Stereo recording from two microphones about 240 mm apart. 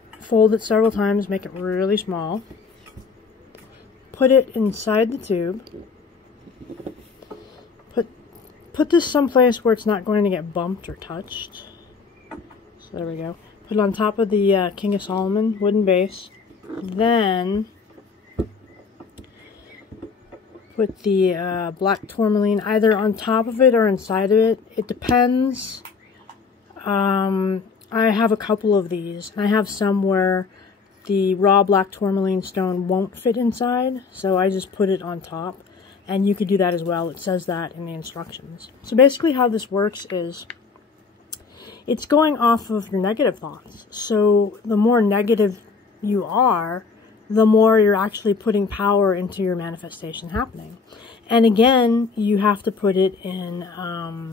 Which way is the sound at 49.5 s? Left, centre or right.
Centre.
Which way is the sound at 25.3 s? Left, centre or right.
Left.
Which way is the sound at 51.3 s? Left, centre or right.
Centre.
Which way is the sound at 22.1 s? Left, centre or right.
Centre.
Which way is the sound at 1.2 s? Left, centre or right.
Left.